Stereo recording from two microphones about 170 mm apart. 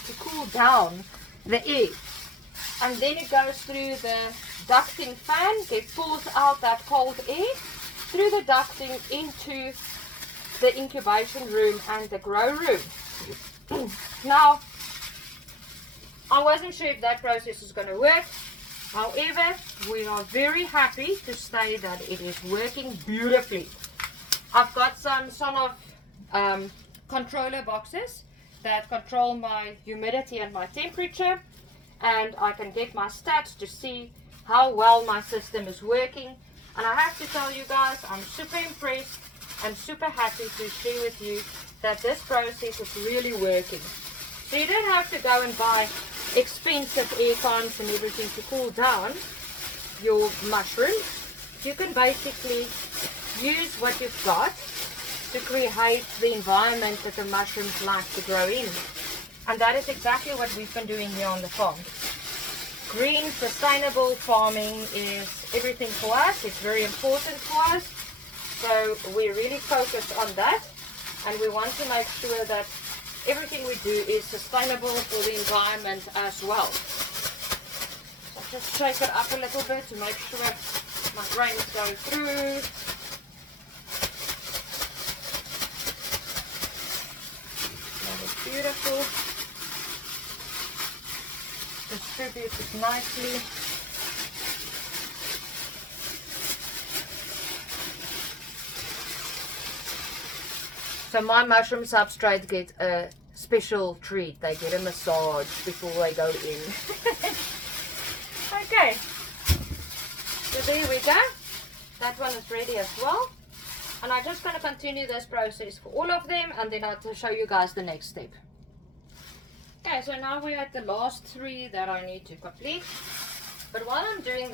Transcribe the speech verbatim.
to cool down the air. And then it goes through the ducting fan, it pulls out that cold air through the ducting into the incubation room and the grow room. Now, I wasn't sure if that process is going to work. However, we are very happy to say that it is working beautifully. I've got some sort of um, controller boxes that control my humidity and my temperature, and I can get my stats to see how well my system is working. And I have to tell you guys, I'm super impressed and super happy to share with you that this process is really working. So you don't have to go and buy expensive air cons and everything to cool down your mushrooms. You can basically use what you've got to create the environment that the mushrooms like to grow in. And that is exactly what we've been doing here on the farm. Green, sustainable farming is everything for us. It's very important for us. So we really focus on that. And we want to make sure that everything we do is sustainable for the environment as well. So just shake it up a little bit to make sure my grains go through. That is beautiful. Distribute it nicely. So my mushroom substrate get a special treat. They get a massage before they go in. Okay. So there we go. That one is ready as well. And I'm just going to continue this process for all of them, and then I'll show you guys the next step. Okay, so now we're at the last three that I need to complete. But while I'm doing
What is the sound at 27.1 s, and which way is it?
A woman's voice, 45° left (ahead or behind).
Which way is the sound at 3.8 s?
30° left (ahead or behind).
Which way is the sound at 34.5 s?
15° left (ahead or behind).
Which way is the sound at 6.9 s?
5° left (ahead or behind).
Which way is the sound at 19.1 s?
20° left (ahead or behind).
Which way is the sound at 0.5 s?
20° left (ahead or behind).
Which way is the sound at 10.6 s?
25° left (ahead or behind).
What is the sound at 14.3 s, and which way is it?
Speech, 5° left (ahead or behind).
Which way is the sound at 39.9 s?
10° left (ahead or behind).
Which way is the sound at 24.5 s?
15° left (ahead or behind).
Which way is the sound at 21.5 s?
25° left (ahead or behind).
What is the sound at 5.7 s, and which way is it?
Speech, 25° left (ahead or behind).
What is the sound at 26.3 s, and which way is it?
A woman's voice, 30° left (ahead or behind).